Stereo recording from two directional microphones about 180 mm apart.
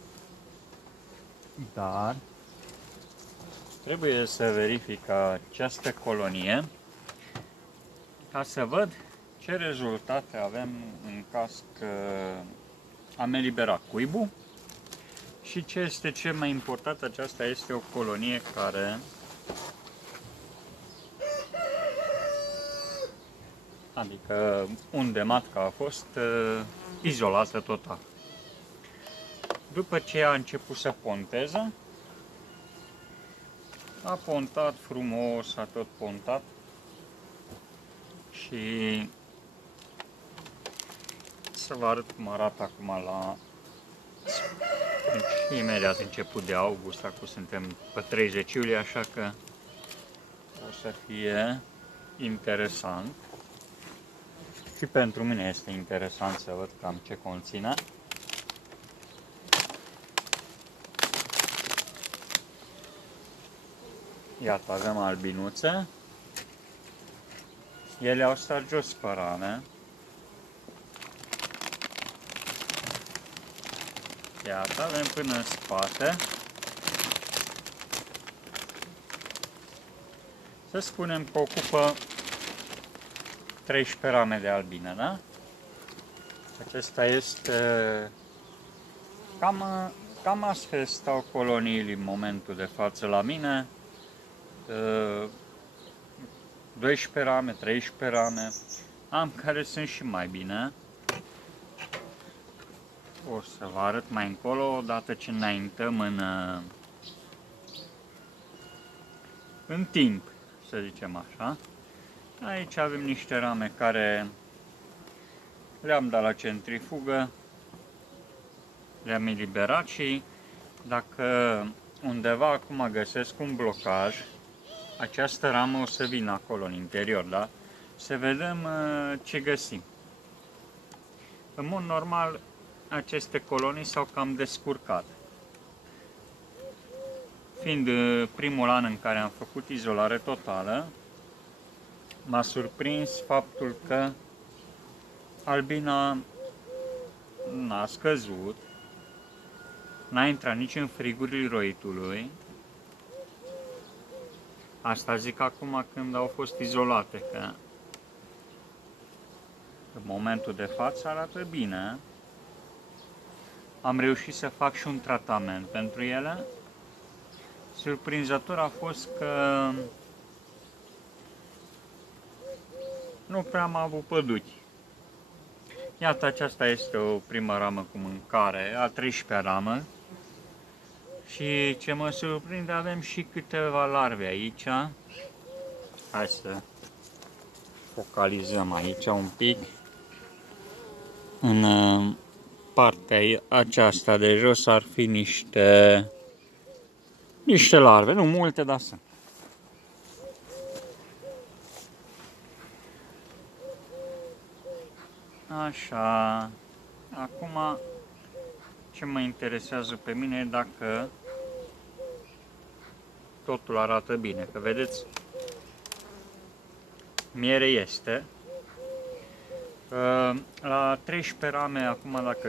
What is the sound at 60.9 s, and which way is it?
Crumpling, 5° right (ahead or behind).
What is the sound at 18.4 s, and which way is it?
Speech, 20° left (ahead or behind).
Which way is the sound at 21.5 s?
55° left (ahead or behind).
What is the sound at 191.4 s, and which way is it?
Speech, 30° left (ahead or behind).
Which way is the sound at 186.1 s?
15° left (ahead or behind).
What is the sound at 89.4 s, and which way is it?
Speech, 5° left (ahead or behind).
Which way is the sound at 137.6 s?
Centre (ahead or behind).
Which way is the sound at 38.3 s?
Centre (ahead or behind).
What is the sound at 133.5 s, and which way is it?
Speech, 5° left (ahead or behind).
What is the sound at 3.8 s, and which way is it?
Speech, 30° left (ahead or behind).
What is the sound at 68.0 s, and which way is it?
Speech, 10° left (ahead or behind).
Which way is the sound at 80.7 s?
Centre (ahead or behind).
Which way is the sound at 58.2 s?
5° left (ahead or behind).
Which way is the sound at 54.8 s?
20° left (ahead or behind).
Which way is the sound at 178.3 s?
Centre (ahead or behind).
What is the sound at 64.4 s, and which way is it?
Speech, 15° left (ahead or behind).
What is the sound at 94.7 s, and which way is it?
Speech, 5° left (ahead or behind).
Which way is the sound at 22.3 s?
60° left (ahead or behind).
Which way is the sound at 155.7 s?
10° left (ahead or behind).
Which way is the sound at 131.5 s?
5° left (ahead or behind).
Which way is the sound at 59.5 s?
5° right (ahead or behind).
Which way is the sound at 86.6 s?
15° left (ahead or behind).